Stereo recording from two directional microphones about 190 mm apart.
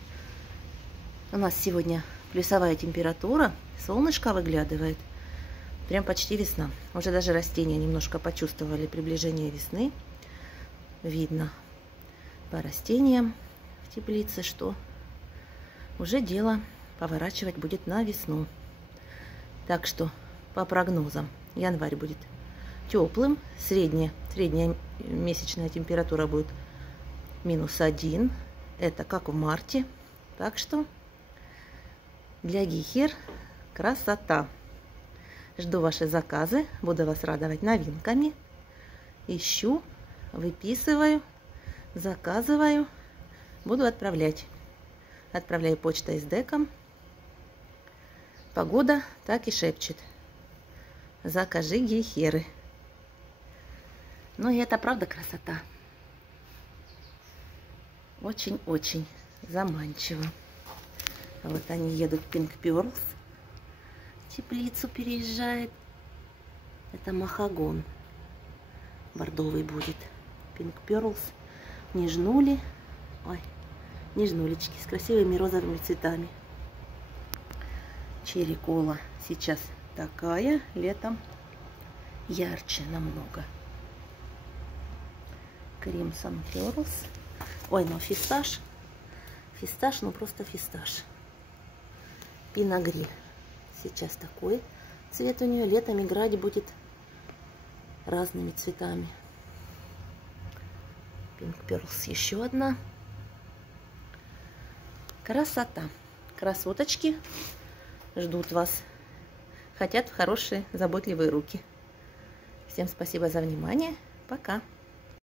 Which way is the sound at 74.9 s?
5° left (ahead or behind).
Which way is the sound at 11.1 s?
Centre (ahead or behind).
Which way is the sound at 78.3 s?
5° right (ahead or behind).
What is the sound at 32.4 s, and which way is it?
A woman's voice, centre (ahead or behind).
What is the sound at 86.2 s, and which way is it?
Speech, 10° right (ahead or behind).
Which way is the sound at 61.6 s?
5° left (ahead or behind).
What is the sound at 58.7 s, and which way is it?
Speech, 5° right (ahead or behind).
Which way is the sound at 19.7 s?
Centre (ahead or behind).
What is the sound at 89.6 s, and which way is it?
Speech, 10° left (ahead or behind).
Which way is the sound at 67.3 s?
5° left (ahead or behind).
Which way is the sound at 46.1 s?
Centre (ahead or behind).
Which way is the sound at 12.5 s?
Centre (ahead or behind).